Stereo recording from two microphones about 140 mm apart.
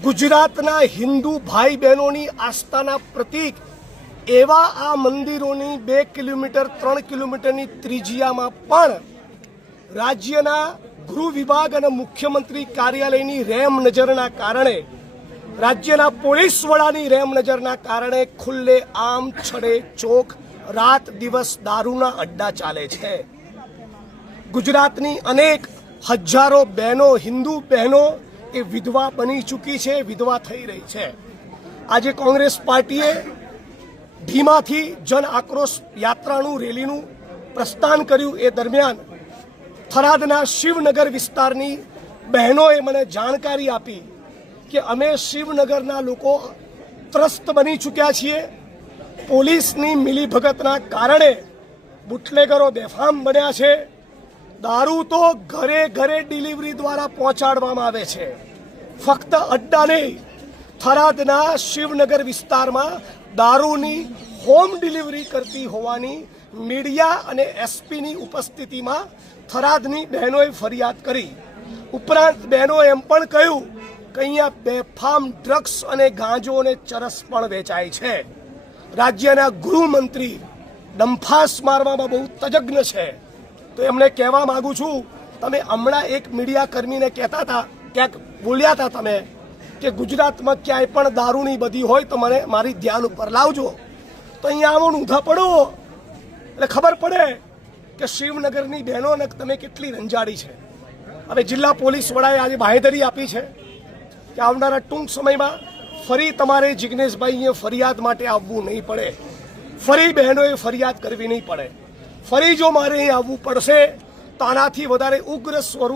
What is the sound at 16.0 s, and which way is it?
A man's voice, 5° left (ahead or behind).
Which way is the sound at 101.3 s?
Centre (ahead or behind).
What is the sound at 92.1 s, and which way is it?
Speech, 5° left (ahead or behind).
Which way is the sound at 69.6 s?
Centre (ahead or behind).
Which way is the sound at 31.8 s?
Centre (ahead or behind).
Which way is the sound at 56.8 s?
Centre (ahead or behind).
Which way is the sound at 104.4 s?
Centre (ahead or behind).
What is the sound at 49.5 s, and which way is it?
A man's voice, centre (ahead or behind).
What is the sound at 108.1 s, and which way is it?
Speech, 35° left (ahead or behind).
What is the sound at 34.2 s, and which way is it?
A man's voice, centre (ahead or behind).